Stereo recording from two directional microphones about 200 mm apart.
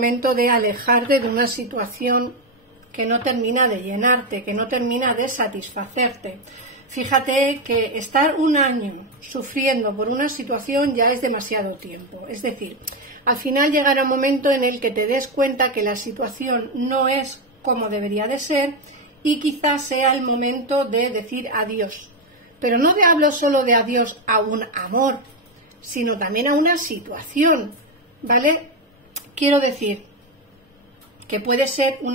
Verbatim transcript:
momento de alejarte de una situación que no termina de llenarte, que no termina de satisfacerte. Fíjate que estar un año sufriendo por una situación ya es demasiado tiempo. Es decir, al final llegará un momento en el que te des cuenta que la situación no es como debería de ser y quizás sea el momento de decir adiós. Pero no te hablo solo de adiós a un amor, sino también a una situación, ¿vale? Quiero decir que puede ser una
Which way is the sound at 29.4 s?
35° right (ahead or behind).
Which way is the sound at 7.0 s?
40° right (ahead or behind).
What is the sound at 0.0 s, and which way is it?
A woman's voice, 45° right (ahead or behind).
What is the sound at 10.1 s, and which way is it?
A woman's voice, 40° right (ahead or behind).